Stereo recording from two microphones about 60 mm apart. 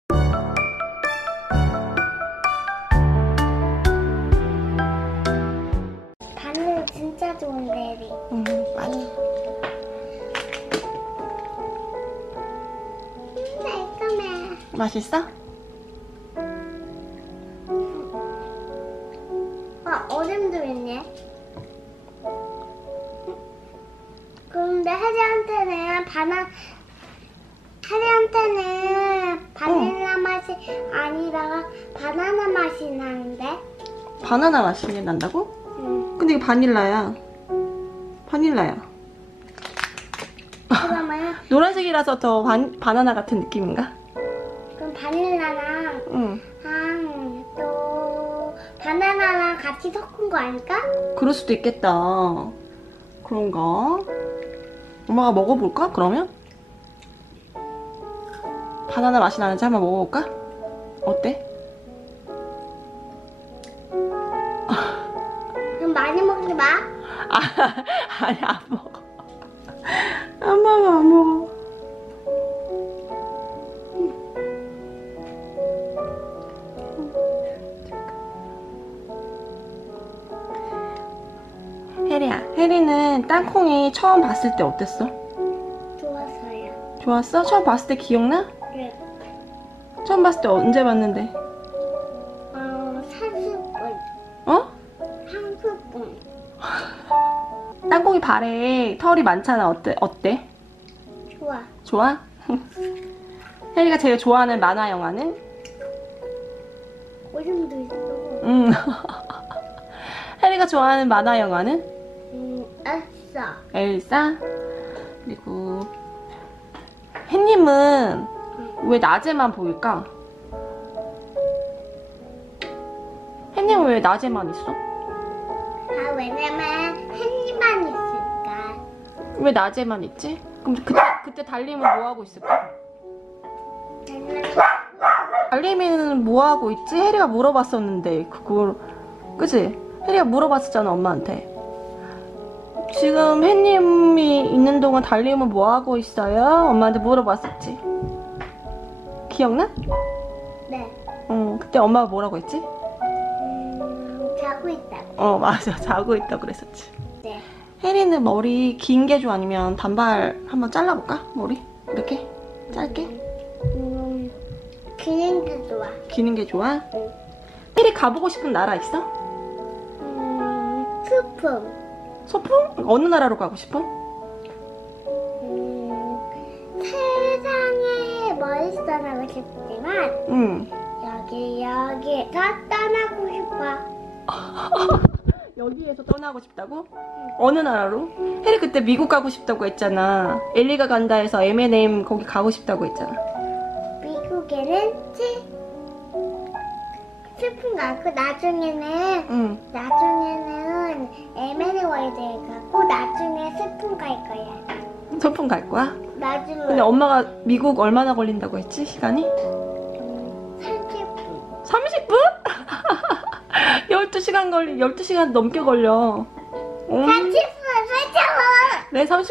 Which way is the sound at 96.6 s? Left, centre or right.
Centre.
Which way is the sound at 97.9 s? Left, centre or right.
Centre.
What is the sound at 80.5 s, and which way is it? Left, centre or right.
Music, centre.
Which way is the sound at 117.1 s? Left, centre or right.
Centre.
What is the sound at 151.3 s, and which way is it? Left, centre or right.
Music, centre.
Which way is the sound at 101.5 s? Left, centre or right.
Centre.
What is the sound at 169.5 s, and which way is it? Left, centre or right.
Music, right.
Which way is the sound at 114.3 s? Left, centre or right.
Right.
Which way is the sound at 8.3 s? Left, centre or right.
Centre.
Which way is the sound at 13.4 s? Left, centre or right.
Centre.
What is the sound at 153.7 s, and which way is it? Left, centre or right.
Music, right.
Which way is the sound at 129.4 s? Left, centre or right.
Centre.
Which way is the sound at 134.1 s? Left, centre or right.
Centre.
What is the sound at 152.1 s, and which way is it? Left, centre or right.
Speech, centre.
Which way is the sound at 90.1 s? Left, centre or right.
Centre.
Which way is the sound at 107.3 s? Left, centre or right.
Right.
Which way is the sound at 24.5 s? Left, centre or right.
Right.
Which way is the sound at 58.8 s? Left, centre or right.
Centre.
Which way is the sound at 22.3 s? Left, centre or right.
Right.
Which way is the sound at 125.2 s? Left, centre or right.
Right.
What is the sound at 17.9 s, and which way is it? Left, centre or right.
Music, right.